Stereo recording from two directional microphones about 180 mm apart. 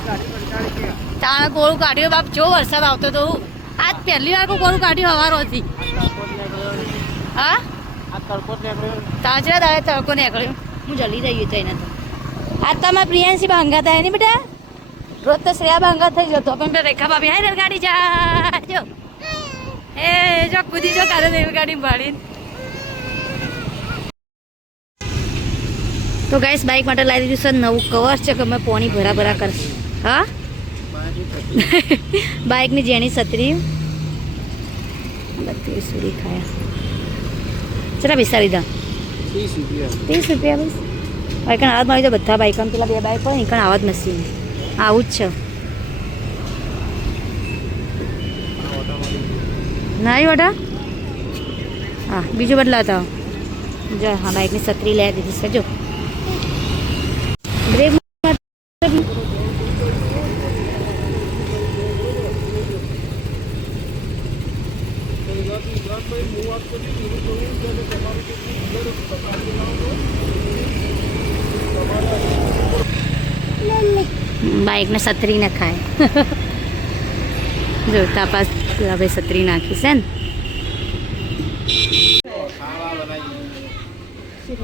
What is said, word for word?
તાણે કોળું કાઢ્યું બાપ, જો વરસાદ આવતો તો આજ પહેલી વાર કોળું કાઢ્યું હવારોથી. હા તાજરા દાડે તડકો નીકળ્યો. હું જલ્દી જઈએ તો એને તો આજ તો અમારે પ્રિયાંશી ભાંગા થાય ને બેટા, રોજ તો શ્રેયા ભાંગા થઈ જતો પણ રેખા ભાભી હાય ગાડી જા જો એ જો કૂદી જો કાઢે એવી ગાડી ભાડીને. તો ગાઈસ બાઇક માટે લાવી દીધું સર નવું કવર છે કે અમે પોણી ભરા ભરા કરશે. હા બાઇકની જેની છત્રી બત્રીસ સુધી ખાયા ચલા પૈસા લીધા ત્રીસ રૂપિયા ત્રીસ રૂપિયા બસ. બાઇક આવાજ મારી તો બધા બાઇક પેલા બે બાઇક પણ નીકળ આવાજ નથી આવું જ છે. ના ઓટા હા બીજું બદલાતા જો હા બાઇકની છત્રી લઈ દીધી છે. જો બ્રેક બાઇકને છત્રી ના ખાય જો તાપાસ હવે છત્રી નાખી છે ને.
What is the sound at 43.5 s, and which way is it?
Speech, 15° right (ahead or behind).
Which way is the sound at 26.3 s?
5° right (ahead or behind).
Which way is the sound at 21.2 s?
5° right (ahead or behind).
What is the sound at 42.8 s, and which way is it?
Speech, 30° left (ahead or behind).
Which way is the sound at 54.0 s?
10° right (ahead or behind).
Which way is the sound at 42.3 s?
10° left (ahead or behind).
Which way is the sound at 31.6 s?
5° right (ahead or behind).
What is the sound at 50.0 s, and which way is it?
Speech, centre (ahead or behind).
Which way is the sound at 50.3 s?
20° left (ahead or behind).